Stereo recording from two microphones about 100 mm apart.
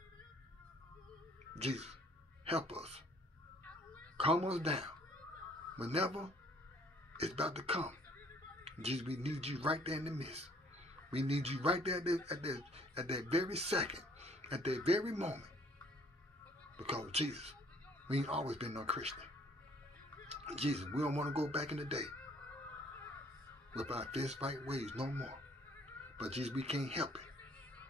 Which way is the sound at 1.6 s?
90° right.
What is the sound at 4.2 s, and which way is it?
Speech, 90° right.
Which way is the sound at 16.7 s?
90° right.